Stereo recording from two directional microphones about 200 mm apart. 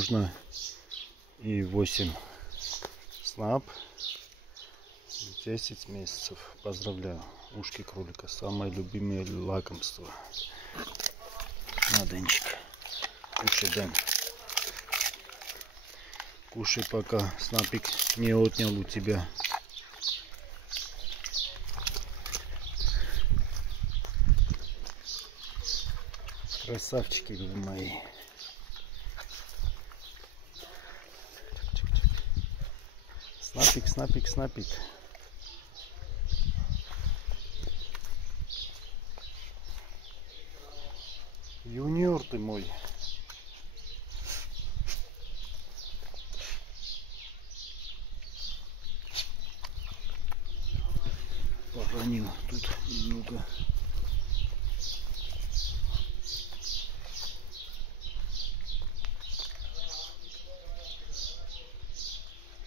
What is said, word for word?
И восемь снап. десять месяцев. Поздравляю. Ушки кролика. Самое любимое лакомство. На, Денчик. Кушай, Дэн. Кушай, пока снапик не отнял у тебя. Красавчики вы мои. Снапик, снапик, снапик. Юниор ты мой. Поранил тут немного.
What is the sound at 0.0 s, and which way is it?
Speech, centre (ahead or behind).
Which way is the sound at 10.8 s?
15° right (ahead or behind).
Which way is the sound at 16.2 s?
Centre (ahead or behind).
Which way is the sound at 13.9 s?
10° right (ahead or behind).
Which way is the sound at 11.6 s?
5° left (ahead or behind).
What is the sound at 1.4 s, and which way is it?
Speech, 10° right (ahead or behind).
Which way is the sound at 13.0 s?
10° right (ahead or behind).